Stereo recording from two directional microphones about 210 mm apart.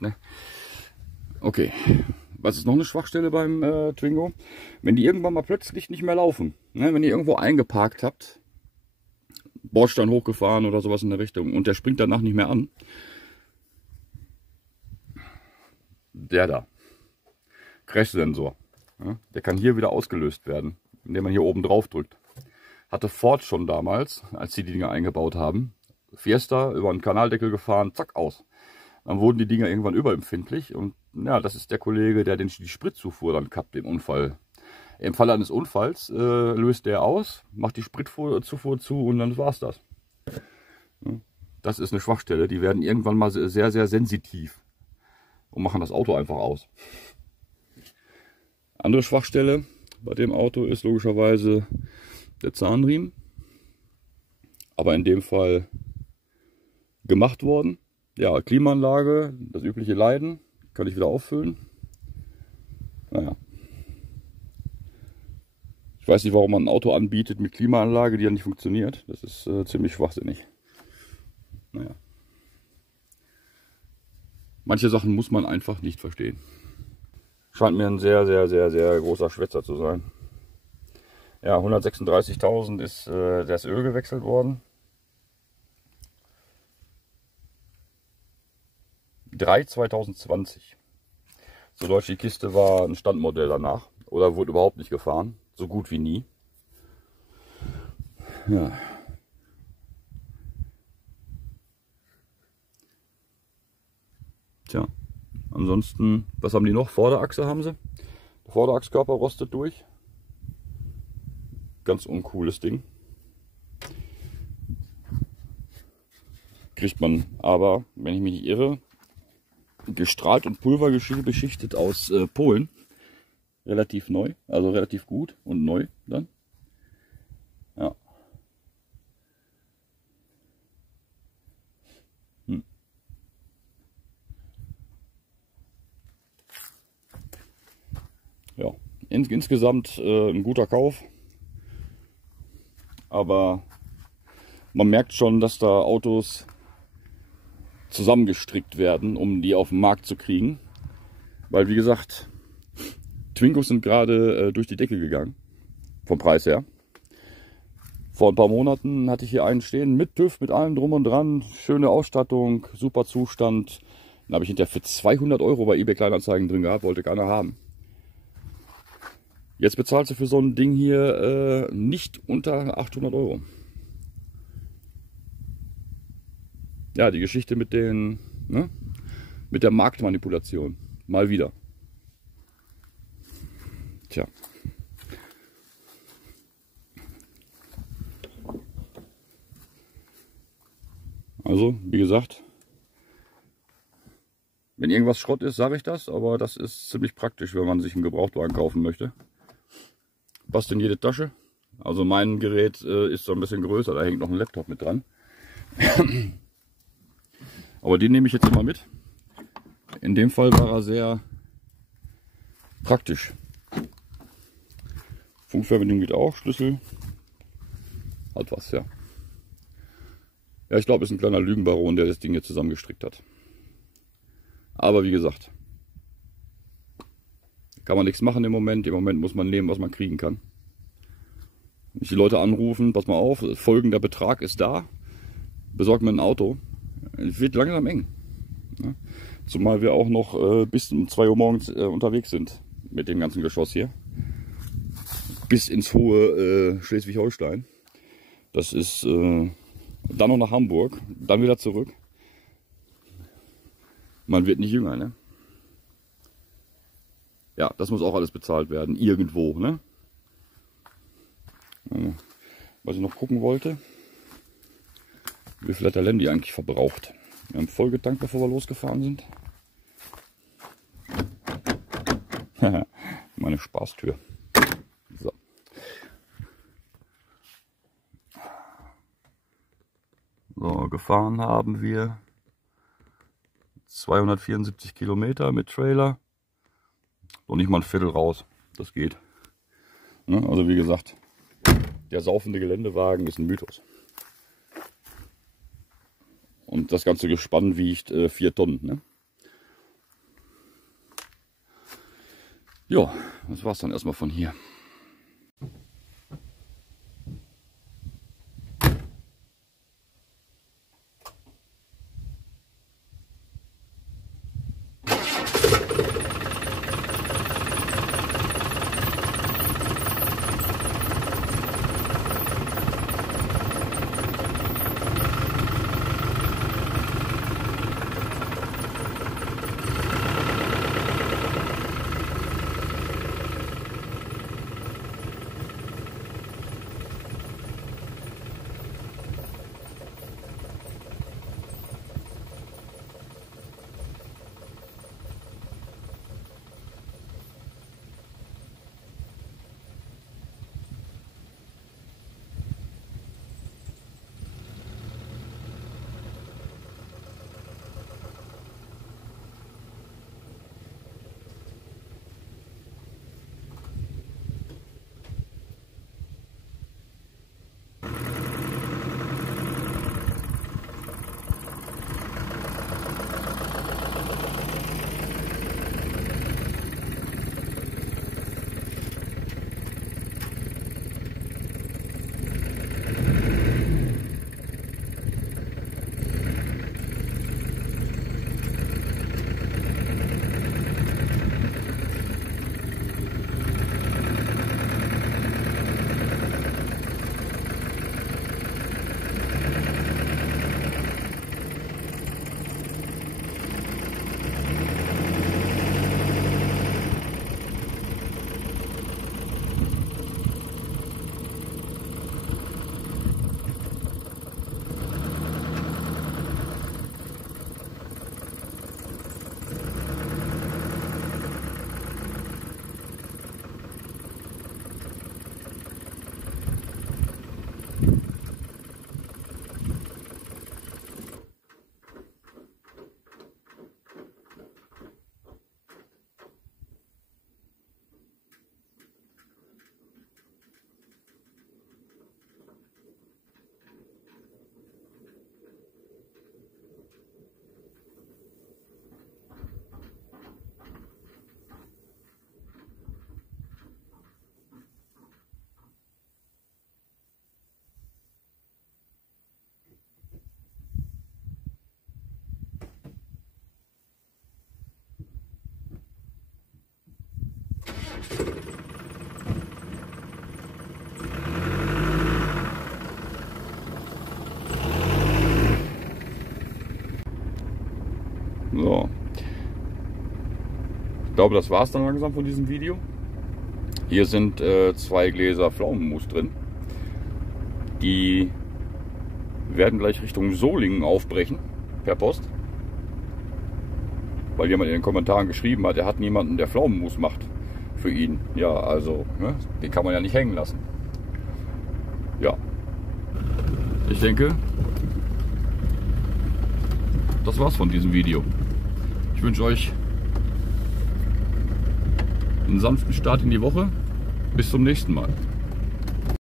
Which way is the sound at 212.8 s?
30° right (ahead or behind).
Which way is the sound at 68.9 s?
10° right (ahead or behind).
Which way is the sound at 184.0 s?
45° right (ahead or behind).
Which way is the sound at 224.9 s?
30° right (ahead or behind).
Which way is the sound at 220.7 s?
40° right (ahead or behind).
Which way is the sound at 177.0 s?
45° right (ahead or behind).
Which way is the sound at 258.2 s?
20° right (ahead or behind).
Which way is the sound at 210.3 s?
30° right (ahead or behind).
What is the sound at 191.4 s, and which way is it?
Speech, 35° right (ahead or behind).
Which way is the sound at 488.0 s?
5° left (ahead or behind).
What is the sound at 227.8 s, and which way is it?
Speech, 40° right (ahead or behind).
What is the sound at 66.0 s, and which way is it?
Speech, 40° right (ahead or behind).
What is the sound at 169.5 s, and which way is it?
Speech, 25° right (ahead or behind).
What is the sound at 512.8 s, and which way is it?
Speech, centre (ahead or behind).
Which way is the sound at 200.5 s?
20° right (ahead or behind).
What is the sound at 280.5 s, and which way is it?
Speech, 10° right (ahead or behind).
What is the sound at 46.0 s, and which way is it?
Speech, centre (ahead or behind).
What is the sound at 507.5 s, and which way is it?
Speech, centre (ahead or behind).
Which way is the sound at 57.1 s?
40° right (ahead or behind).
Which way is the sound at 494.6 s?
10° left (ahead or behind).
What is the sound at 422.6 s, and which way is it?
Vehicle, 10° left (ahead or behind).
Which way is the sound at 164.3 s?
25° right (ahead or behind).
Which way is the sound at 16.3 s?
Centre (ahead or behind).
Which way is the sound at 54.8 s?
40° right (ahead or behind).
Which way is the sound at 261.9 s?
35° right (ahead or behind).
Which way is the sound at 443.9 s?
10° right (ahead or behind).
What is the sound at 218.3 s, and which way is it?
Speech, 45° right (ahead or behind).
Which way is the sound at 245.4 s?
40° right (ahead or behind).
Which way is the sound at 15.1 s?
5° right (ahead or behind).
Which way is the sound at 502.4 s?
10° left (ahead or behind).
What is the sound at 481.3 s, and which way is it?
Speech, 5° right (ahead or behind).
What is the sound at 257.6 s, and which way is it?
Speech, 20° right (ahead or behind).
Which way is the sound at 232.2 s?
35° right (ahead or behind).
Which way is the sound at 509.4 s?
Centre (ahead or behind).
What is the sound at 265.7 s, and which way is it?
Speech, 35° right (ahead or behind).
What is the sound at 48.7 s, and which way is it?
Speech, 30° right (ahead or behind).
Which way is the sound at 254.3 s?
30° right (ahead or behind).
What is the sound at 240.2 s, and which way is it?
Speech, 25° right (ahead or behind).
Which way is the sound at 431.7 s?
10° right (ahead or behind).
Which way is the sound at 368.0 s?
15° left (ahead or behind).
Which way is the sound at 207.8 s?
20° right (ahead or behind).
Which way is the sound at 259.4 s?
35° right (ahead or behind).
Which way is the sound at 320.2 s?
15° right (ahead or behind).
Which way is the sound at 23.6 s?
Centre (ahead or behind).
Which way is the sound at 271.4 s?
5° left (ahead or behind).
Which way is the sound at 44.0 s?
15° right (ahead or behind).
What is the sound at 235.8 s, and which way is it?
Speech, 30° right (ahead or behind).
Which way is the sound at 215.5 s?
35° right (ahead or behind).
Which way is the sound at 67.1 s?
25° right (ahead or behind).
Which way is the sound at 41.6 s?
Centre (ahead or behind).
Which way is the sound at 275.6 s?
5° left (ahead or behind).